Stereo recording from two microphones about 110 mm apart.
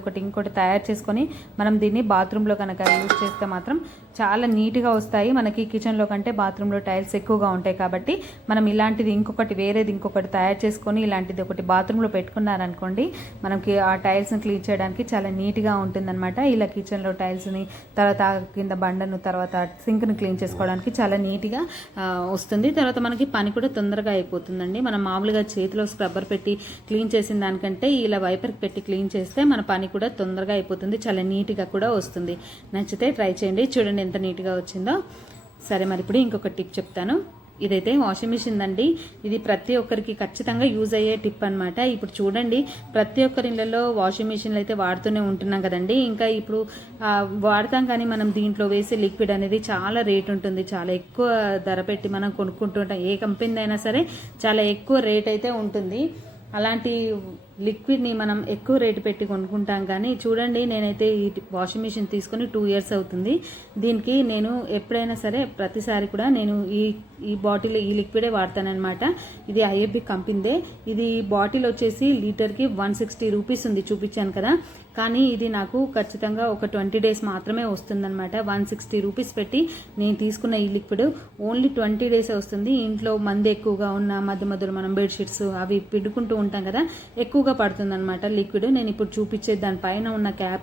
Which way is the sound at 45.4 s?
15° right (ahead or behind).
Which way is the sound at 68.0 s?
20° right (ahead or behind).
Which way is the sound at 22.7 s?
5° right (ahead or behind).